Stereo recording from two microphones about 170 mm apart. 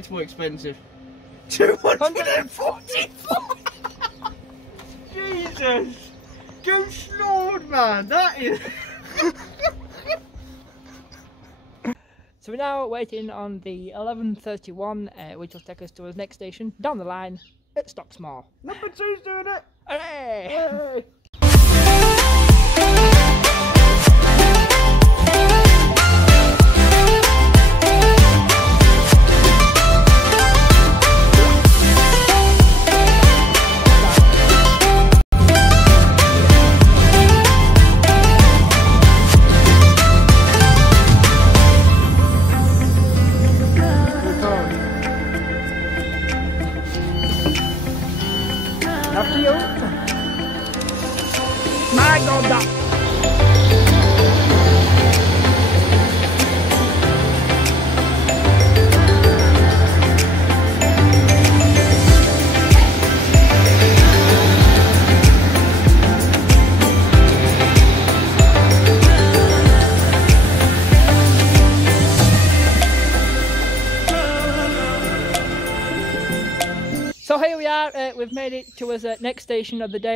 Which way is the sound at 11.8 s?
10° left (ahead or behind).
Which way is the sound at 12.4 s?
Centre (ahead or behind).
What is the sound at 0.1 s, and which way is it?
Speech, 90° left.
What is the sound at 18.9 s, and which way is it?
Speech, 30° left (ahead or behind).